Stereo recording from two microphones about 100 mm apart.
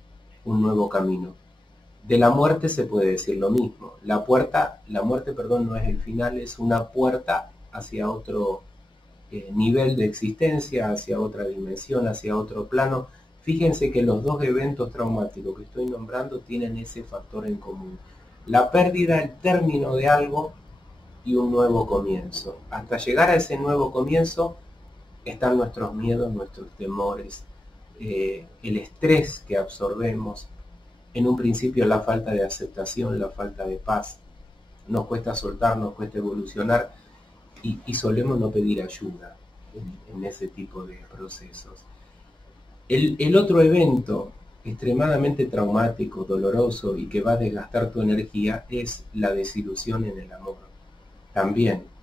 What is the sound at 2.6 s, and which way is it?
Speech, 15° left (ahead or behind).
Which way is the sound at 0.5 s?
Centre (ahead or behind).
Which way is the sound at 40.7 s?
10° left (ahead or behind).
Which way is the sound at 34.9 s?
5° left (ahead or behind).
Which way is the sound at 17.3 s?
5° left (ahead or behind).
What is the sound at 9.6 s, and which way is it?
Speech, 5° left (ahead or behind).